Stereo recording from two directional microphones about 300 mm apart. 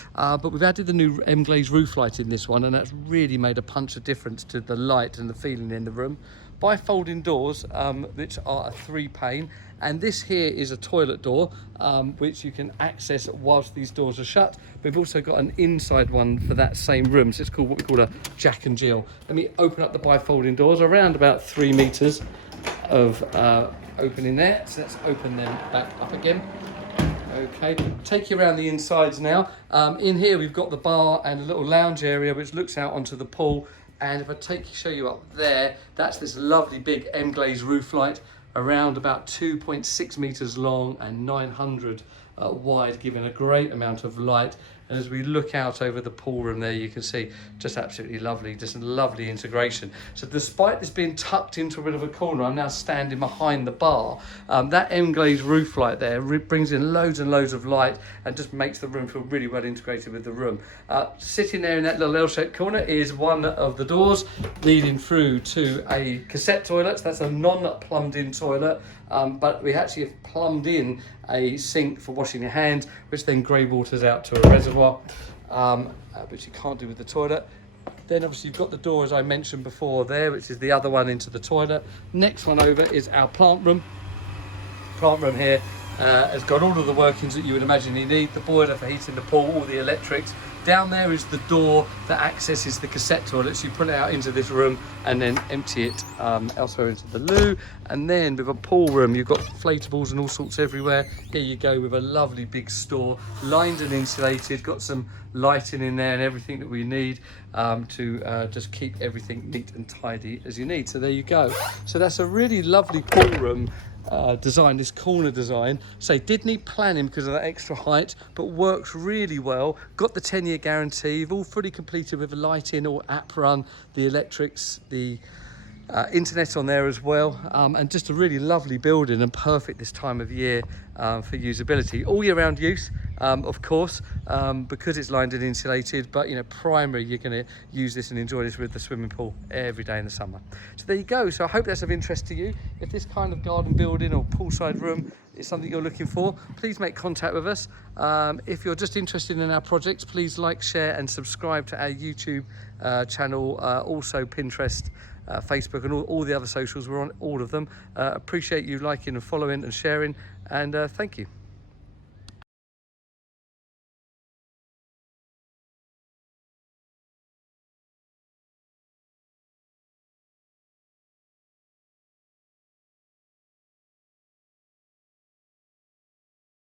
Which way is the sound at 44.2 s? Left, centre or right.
Centre.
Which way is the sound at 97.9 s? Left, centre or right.
Centre.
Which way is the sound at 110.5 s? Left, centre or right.
Centre.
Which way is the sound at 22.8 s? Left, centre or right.
Right.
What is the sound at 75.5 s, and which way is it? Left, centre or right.
Speech, centre.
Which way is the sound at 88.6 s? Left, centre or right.
Centre.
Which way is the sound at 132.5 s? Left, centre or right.
Centre.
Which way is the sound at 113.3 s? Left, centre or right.
Centre.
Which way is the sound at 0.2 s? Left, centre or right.
Centre.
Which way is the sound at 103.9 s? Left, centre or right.
Centre.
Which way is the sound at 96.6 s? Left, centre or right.
Centre.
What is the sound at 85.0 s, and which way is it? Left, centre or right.
Speech, centre.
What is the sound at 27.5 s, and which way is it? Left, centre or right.
Speech, right.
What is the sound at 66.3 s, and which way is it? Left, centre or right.
Speech, centre.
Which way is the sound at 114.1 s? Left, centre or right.
Centre.